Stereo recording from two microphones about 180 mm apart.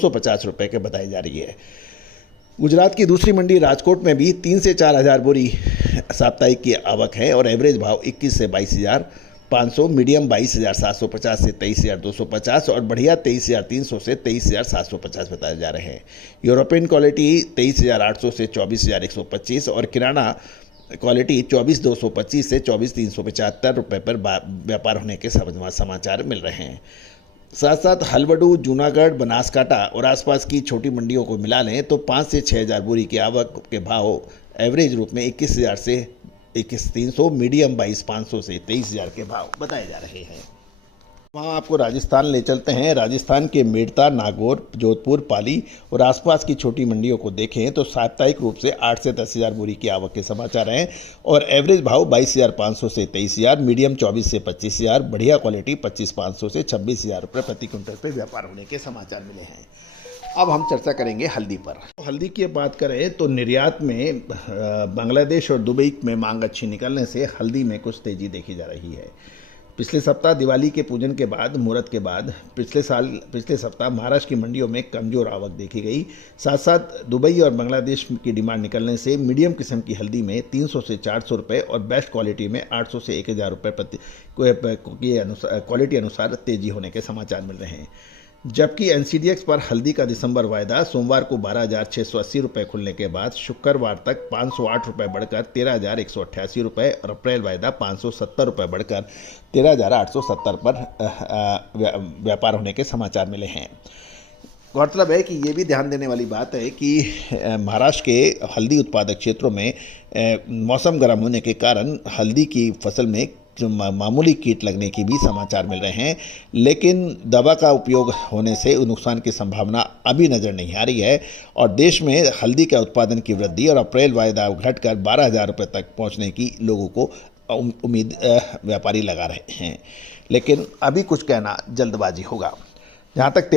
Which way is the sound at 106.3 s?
35° left (ahead or behind).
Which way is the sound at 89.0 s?
55° left (ahead or behind).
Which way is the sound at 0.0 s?
50° left (ahead or behind).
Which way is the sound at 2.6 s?
55° left (ahead or behind).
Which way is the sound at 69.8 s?
50° left (ahead or behind).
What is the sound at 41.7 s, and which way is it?
Speech, 25° left (ahead or behind).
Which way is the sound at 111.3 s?
45° left (ahead or behind).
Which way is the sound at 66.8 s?
45° left (ahead or behind).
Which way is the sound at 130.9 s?
20° left (ahead or behind).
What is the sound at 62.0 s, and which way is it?
Speech, 55° left (ahead or behind).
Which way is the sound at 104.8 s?
25° left (ahead or behind).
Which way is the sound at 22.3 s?
55° left (ahead or behind).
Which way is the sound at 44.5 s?
35° left (ahead or behind).